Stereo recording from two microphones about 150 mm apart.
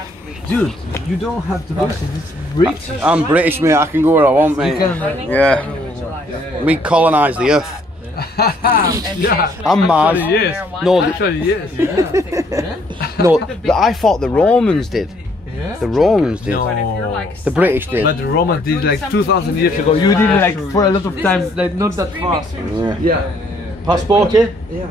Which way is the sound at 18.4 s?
90° left.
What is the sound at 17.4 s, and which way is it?
Speech, 10° right (ahead or behind).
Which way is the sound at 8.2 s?
90° left.